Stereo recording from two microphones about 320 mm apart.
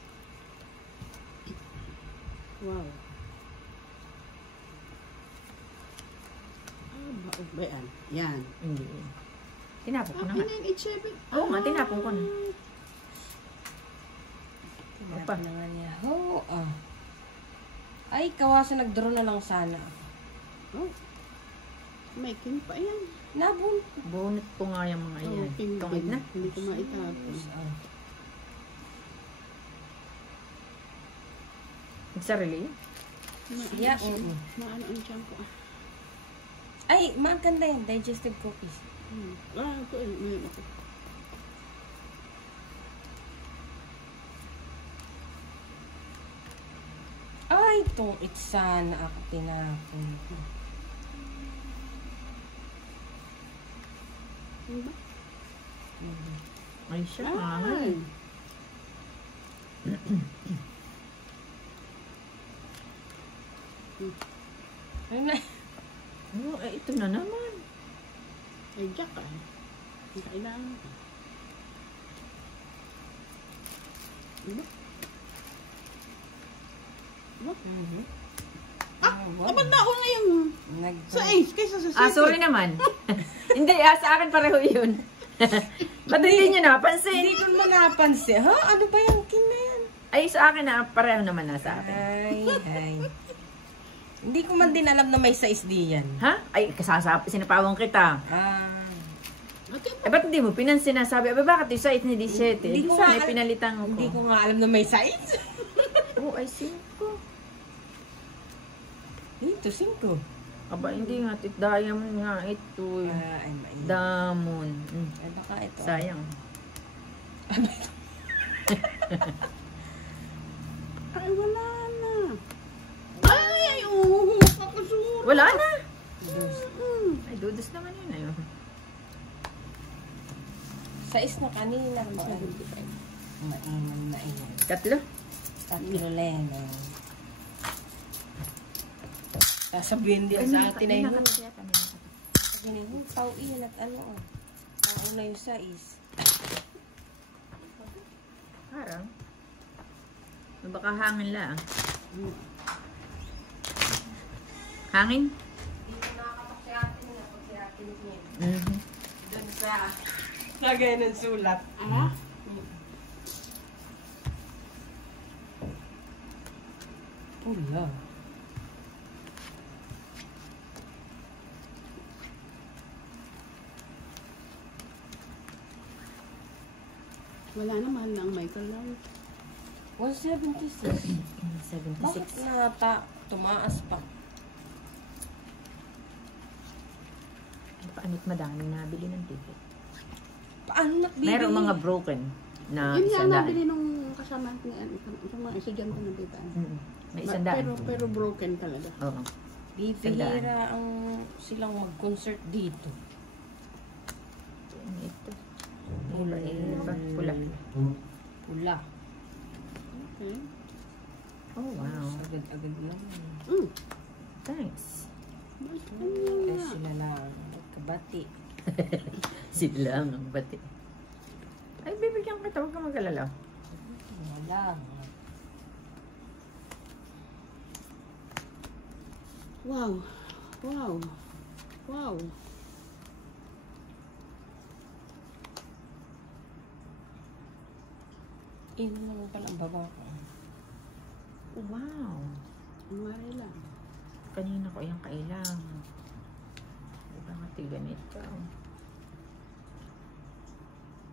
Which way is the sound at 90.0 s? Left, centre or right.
Centre.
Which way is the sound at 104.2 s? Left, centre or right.
Centre.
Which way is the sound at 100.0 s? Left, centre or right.
Centre.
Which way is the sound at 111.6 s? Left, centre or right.
Centre.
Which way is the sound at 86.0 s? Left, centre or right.
Centre.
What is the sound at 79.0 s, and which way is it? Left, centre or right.
Speech, centre.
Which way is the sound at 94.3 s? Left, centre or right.
Centre.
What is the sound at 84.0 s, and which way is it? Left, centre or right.
A woman's voice, centre.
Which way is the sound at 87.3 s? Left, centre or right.
Centre.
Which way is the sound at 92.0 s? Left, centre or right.
Right.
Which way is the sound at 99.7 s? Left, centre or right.
Centre.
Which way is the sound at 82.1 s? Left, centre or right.
Centre.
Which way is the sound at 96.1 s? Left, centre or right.
Centre.